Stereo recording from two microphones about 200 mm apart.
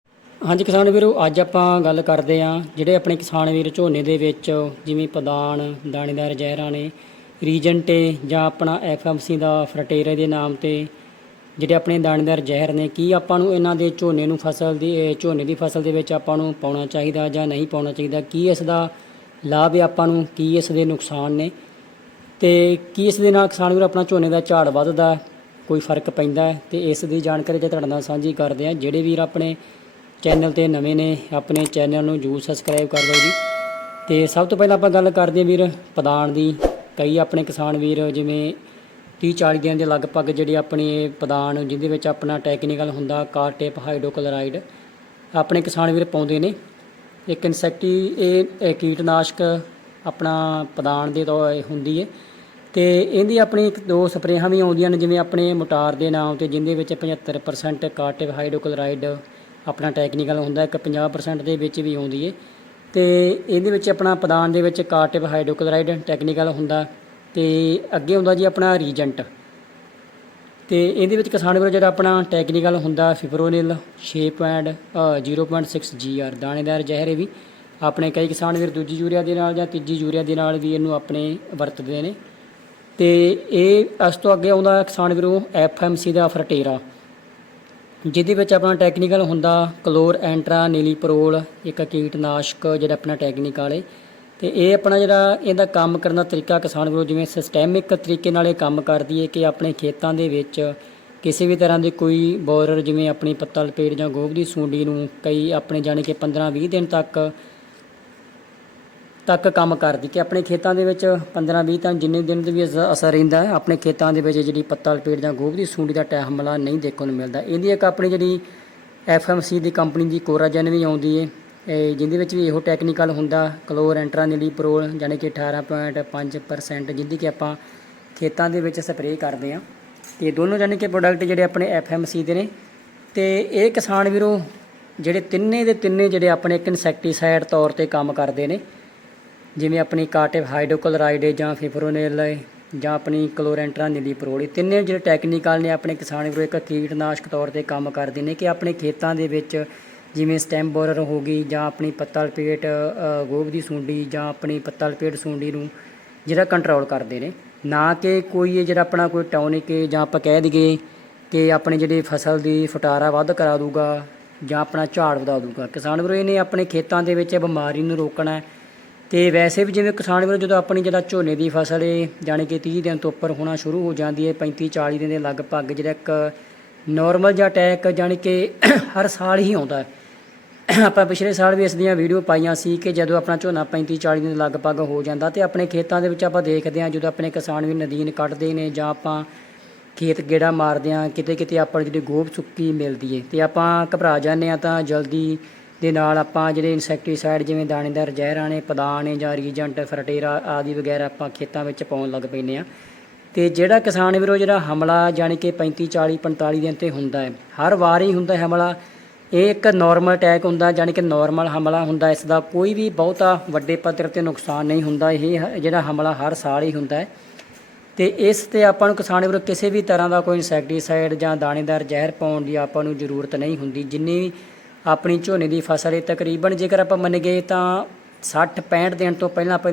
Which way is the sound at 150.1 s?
10° right (ahead or behind).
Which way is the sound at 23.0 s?
25° left (ahead or behind).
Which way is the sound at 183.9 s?
Centre (ahead or behind).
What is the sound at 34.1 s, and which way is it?
Speech, 25° left (ahead or behind).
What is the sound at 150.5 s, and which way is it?
A man's voice, 10° left (ahead or behind).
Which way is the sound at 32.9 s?
Centre (ahead or behind).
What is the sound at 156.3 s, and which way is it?
A man's voice, 10° left (ahead or behind).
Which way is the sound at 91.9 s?
30° left (ahead or behind).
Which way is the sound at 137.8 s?
Centre (ahead or behind).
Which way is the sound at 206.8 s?
5° left (ahead or behind).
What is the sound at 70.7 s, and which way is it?
Speech, 25° left (ahead or behind).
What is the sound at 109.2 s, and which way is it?
Speech, 25° left (ahead or behind).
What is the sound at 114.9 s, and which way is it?
Speech, 25° left (ahead or behind).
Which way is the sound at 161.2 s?
15° left (ahead or behind).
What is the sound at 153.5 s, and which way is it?
Speech, 10° right (ahead or behind).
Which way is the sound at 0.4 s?
30° left (ahead or behind).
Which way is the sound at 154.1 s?
10° left (ahead or behind).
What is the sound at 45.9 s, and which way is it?
Speech, 25° left (ahead or behind).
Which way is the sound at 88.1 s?
30° left (ahead or behind).